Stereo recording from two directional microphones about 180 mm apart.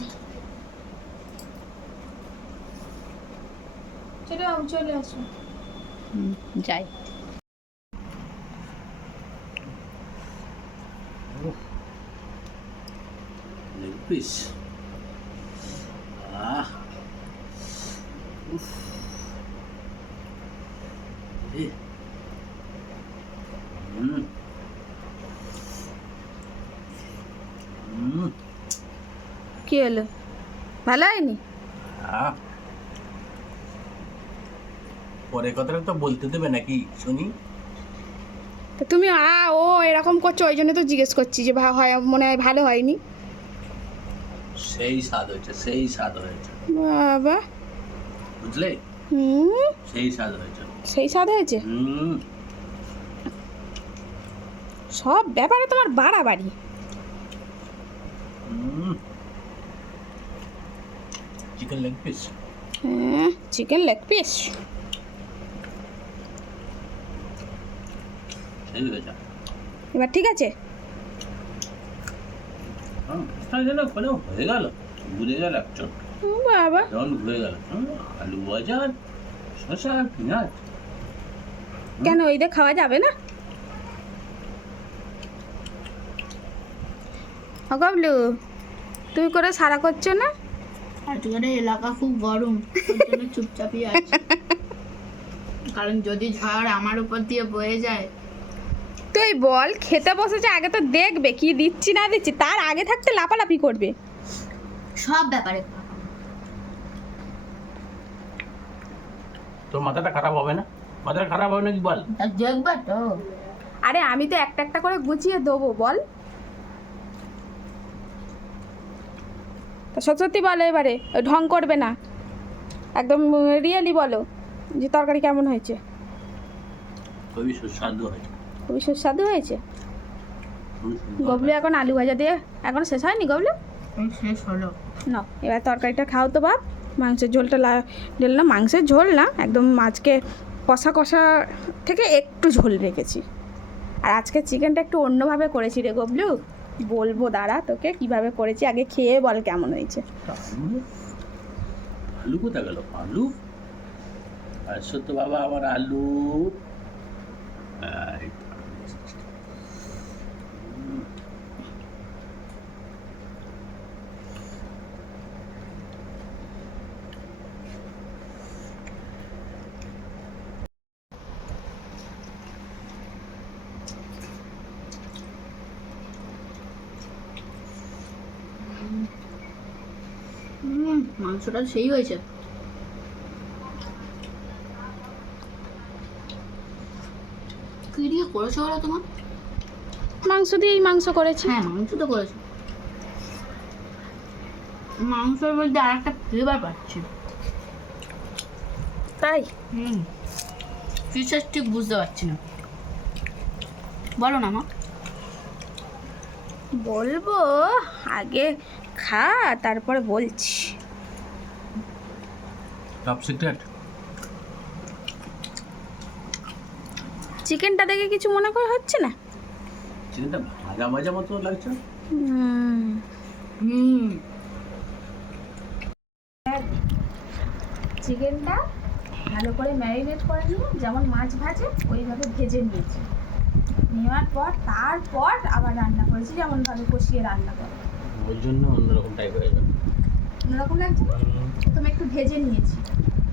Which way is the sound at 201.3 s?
5° right (ahead or behind).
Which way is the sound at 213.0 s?
20° right (ahead or behind).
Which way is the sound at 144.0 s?
15° left (ahead or behind).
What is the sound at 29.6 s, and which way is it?
A woman's voice, 30° right (ahead or behind).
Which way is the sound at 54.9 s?
30° right (ahead or behind).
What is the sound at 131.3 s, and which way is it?
A woman's voice, 5° right (ahead or behind).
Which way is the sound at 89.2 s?
5° left (ahead or behind).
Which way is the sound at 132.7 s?
5° right (ahead or behind).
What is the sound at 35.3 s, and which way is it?
Speech, 15° right (ahead or behind).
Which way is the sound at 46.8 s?
50° right (ahead or behind).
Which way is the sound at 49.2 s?
40° right (ahead or behind).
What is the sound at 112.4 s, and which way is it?
A woman's voice, 20° left (ahead or behind).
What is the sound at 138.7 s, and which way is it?
A woman's voice, 60° left (ahead or behind).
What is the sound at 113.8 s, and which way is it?
A woman's voice, 10° left (ahead or behind).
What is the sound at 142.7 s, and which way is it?
Speech, 30° left (ahead or behind).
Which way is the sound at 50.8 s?
35° right (ahead or behind).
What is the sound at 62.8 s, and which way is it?
Speech, 35° right (ahead or behind).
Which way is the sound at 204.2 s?
15° right (ahead or behind).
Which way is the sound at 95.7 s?
Centre (ahead or behind).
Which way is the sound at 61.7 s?
10° right (ahead or behind).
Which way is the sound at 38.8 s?
30° right (ahead or behind).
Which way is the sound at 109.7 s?
5° right (ahead or behind).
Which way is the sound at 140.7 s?
60° left (ahead or behind).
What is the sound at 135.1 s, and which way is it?
A woman's voice, centre (ahead or behind).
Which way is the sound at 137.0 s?
30° left (ahead or behind).